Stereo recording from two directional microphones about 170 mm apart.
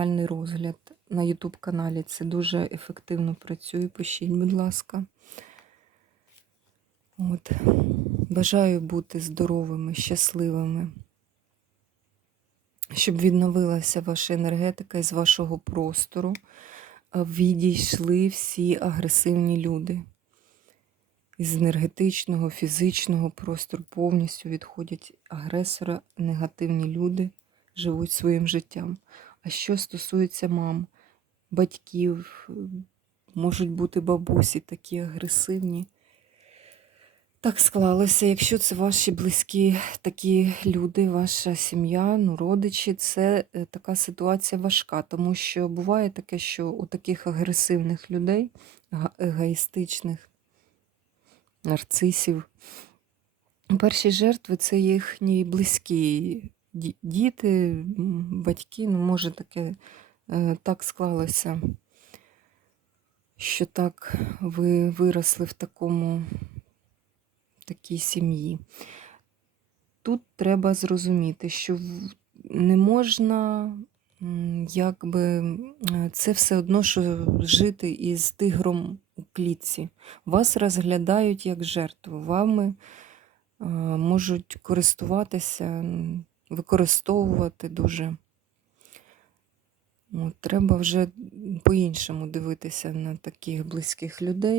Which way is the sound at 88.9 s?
45° right (ahead or behind).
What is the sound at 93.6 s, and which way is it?
Speech, 25° right (ahead or behind).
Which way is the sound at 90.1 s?
50° right (ahead or behind).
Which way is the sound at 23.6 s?
55° right (ahead or behind).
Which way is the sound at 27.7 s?
40° right (ahead or behind).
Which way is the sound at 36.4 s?
40° right (ahead or behind).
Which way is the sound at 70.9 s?
60° right (ahead or behind).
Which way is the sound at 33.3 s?
40° right (ahead or behind).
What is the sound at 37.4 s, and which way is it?
Speech, 35° right (ahead or behind).